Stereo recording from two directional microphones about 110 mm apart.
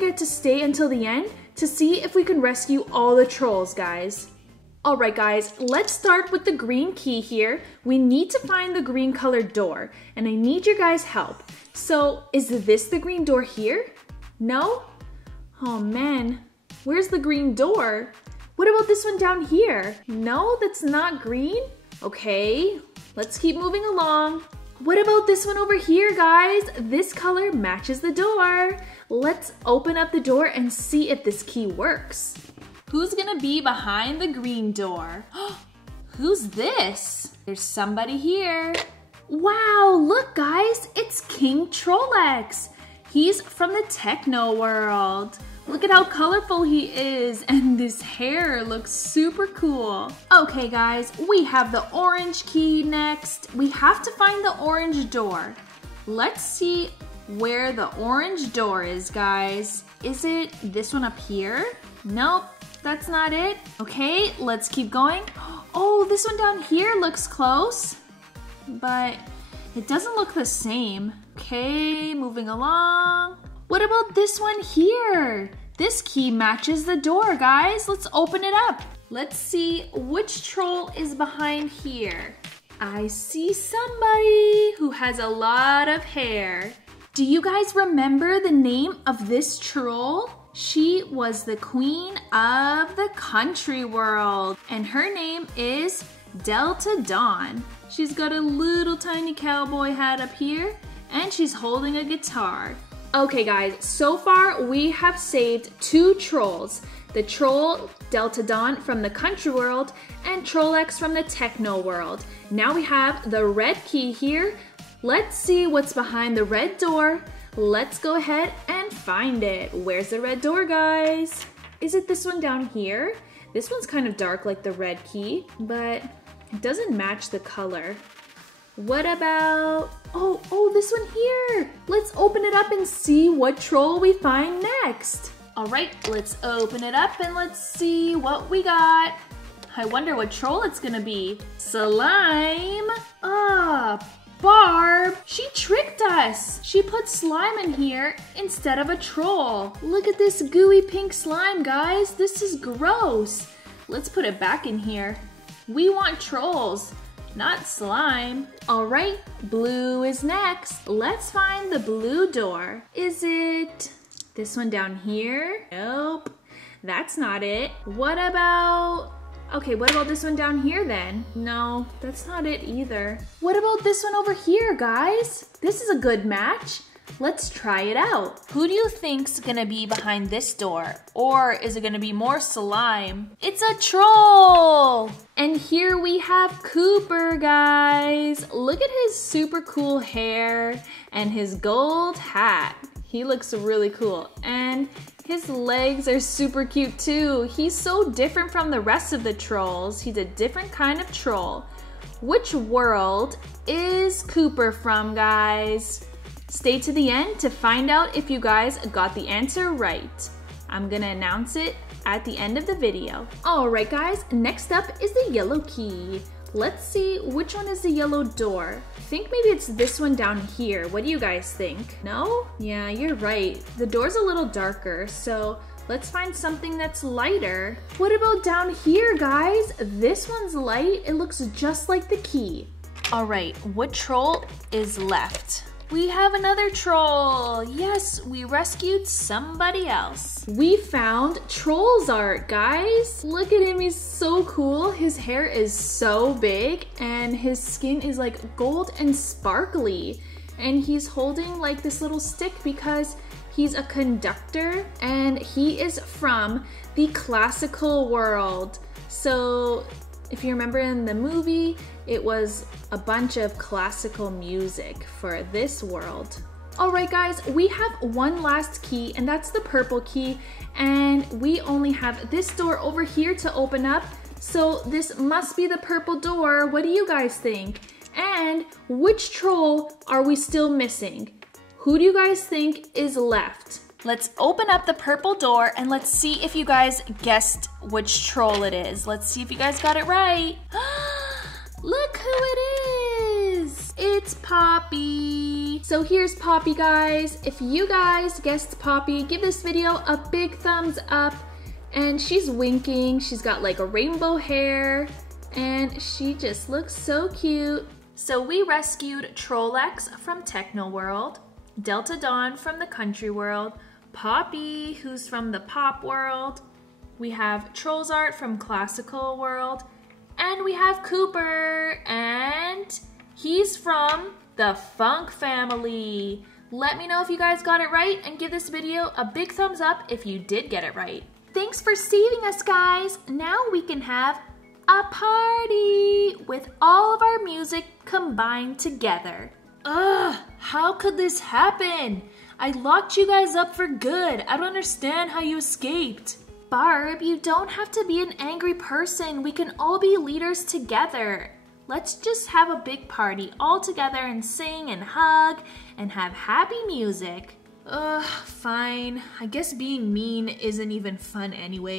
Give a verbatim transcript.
forget to stay until the end to see if we can rescue all the trolls, guys. Alright guys, let's start with the green key here. We need to find the green colored door, and I need your guys' help. So, is this the green door here? No? Oh man, where's the green door? What about this one down here? No, that's not green? Okay, let's keep moving along. What about this one over here, guys? This color matches the door. Let's open up the door and see if this key works. Who's gonna be behind the green door? Who's this? There's somebody here. Wow, look guys, it's King Trollex. He's from the techno world. Look at how colorful he is, and this hair looks super cool. Okay guys, we have the orange key next. We have to find the orange door. Let's see where the orange door is, guys. Is it this one up here? Nope, that's not it. Okay, let's keep going. Oh, this one down here looks close, but it doesn't look the same. Okay, moving along. What about this one here? This key matches the door, guys. Let's open it up. Let's see which troll is behind here. I see somebody who has a lot of hair. Do you guys remember the name of this troll? She was the queen of the country world, and her name is Delta Dawn. She's got a little tiny cowboy hat up here, and she's holding a guitar. Okay guys, so far we have saved two trolls. The troll Delta Dawn from the country world and Trollex from the techno world. Now we have the red key here. Let's see what's behind the red door. Let's go ahead and find it. Where's the red door, guys? Is it this one down here? This one's kind of dark like the red key, but it doesn't match the color. What about, oh, oh, this one here. Let's open it up and see what troll we find next. All right, let's open it up and let's see what we got. I wonder what troll it's gonna be. Slime. Ah, Barb. She tricked us. She put slime in here instead of a troll. Look at this gooey pink slime, guys. This is gross. Let's put it back in here. We want trolls, not slime. All right, blue is next. Let's find the blue door. Is it this one down here? Nope, that's not it. What about, okay, what about this one down here then? No, that's not it either. What about this one over here, guys? This is a good match. Let's try it out. Who do you think's gonna be behind this door? Or is it gonna be more slime? It's a troll! And here we have Cooper, guys. Look at his super cool hair and his gold hat. He looks really cool. And His legs are super cute too. He's so different from the rest of the trolls. He's a different kind of troll. Which world is Cooper from, guys? Stay to the end to find out if you guys got the answer right. I'm gonna announce it at the end of the video. Alright guys, next up is the yellow key. Let's see which one is the yellow door. I think maybe it's this one down here. What do you guys think? No? Yeah, you're right. The door's a little darker, so let's find something that's lighter. What about down here, guys? This one's light. It looks just like the key. Alright, what troll is left? We have another troll. Yes, we rescued somebody else. We found Troll's art, guys. Look at him, he's so cool. His hair is so big and his skin is like gold and sparkly. And he's holding like this little stick because he's a conductor and he is from the classical world. So if you remember in the movie, it was a bunch of classical music for this world. Alright guys, we have one last key and that's the purple key, and we only have this door over here to open up, so this must be the purple door. What do you guys think? And which troll are we still missing? Who do you guys think is left? Let's open up the purple door and let's see if you guys guessed which troll it is. Let's see if you guys got it right. Look who it is! It's Poppy! So here's Poppy, guys. If you guys guessed Poppy, give this video a big thumbs up. And she's winking. She's got like a rainbow hair and she just looks so cute. So we rescued Trollex from Techno World, Delta Dawn from the Country World, Poppy, who's from the Pop World. We have Troll's Art from Classical World. And we have Cooper, and he's from the Funk family. Let me know if you guys got it right and give this video a big thumbs up if you did get it right. Thanks for saving us, guys. Now we can have a party with all of our music combined together. Ugh, how could this happen? I locked you guys up for good. I don't understand how you escaped. Barb, you don't have to be an angry person. We can all be leaders together. Let's just have a big party all together and sing and hug and have happy music. Ugh, fine. I guess being mean isn't even fun anyway.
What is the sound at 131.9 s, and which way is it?
Speech, 30° left (ahead or behind).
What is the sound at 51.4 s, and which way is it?
Speech, 30° left (ahead or behind).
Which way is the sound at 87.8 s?
30° left (ahead or behind).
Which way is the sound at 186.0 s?
35° left (ahead or behind).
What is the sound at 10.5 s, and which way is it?
Speech, 30° left (ahead or behind).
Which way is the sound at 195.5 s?
Centre (ahead or behind).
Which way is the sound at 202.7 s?
35° left (ahead or behind).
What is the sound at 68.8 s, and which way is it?
A woman's voice, 30° left (ahead or behind).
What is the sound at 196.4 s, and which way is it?
Speech, 45° left (ahead or behind).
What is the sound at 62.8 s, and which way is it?
Speech, 20° left (ahead or behind).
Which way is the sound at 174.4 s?
30° left (ahead or behind).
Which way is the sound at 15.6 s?
Centre (ahead or behind).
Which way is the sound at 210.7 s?
30° left (ahead or behind).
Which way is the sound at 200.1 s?
30° left (ahead or behind).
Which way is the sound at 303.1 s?
40° left (ahead or behind).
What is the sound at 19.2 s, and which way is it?
A woman's voice, 15° left (ahead or behind).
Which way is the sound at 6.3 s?
40° left (ahead or behind).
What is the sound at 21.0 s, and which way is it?
Speech, 30° left (ahead or behind).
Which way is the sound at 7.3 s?
30° left (ahead or behind).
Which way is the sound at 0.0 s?
Centre (ahead or behind).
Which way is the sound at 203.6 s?
30° left (ahead or behind).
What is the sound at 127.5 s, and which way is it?
Speech, 30° left (ahead or behind).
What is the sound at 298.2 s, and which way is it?
A woman's voice, 45° left (ahead or behind).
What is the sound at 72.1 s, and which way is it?
A woman's voice, 25° left (ahead or behind).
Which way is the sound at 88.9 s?
5° left (ahead or behind).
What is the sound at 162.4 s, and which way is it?
Speech, 25° left (ahead or behind).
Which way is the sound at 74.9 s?
30° left (ahead or behind).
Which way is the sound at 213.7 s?
5° left (ahead or behind).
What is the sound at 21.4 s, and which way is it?
Speech, 5° left (ahead or behind).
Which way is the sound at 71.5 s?
15° left (ahead or behind).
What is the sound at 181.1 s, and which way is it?
A woman's voice, centre (ahead or behind).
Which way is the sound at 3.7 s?
10° left (ahead or behind).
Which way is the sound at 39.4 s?
30° left (ahead or behind).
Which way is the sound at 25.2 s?
40° left (ahead or behind).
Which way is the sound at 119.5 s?
20° left (ahead or behind).